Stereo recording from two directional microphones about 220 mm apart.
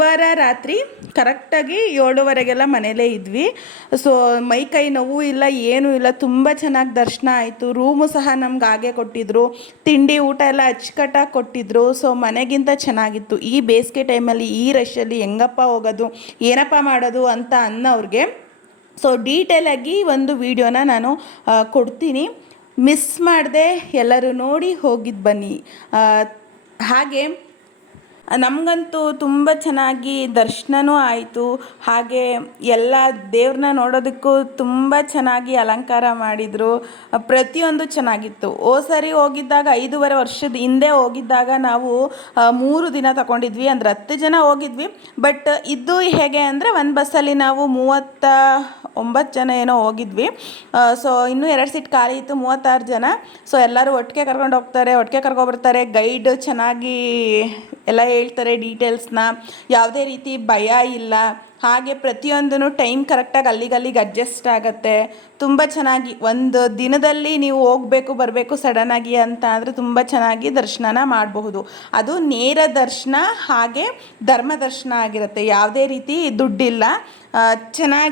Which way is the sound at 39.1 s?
20° left (ahead or behind).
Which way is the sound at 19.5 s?
35° left (ahead or behind).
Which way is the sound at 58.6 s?
20° left (ahead or behind).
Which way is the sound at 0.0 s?
40° left (ahead or behind).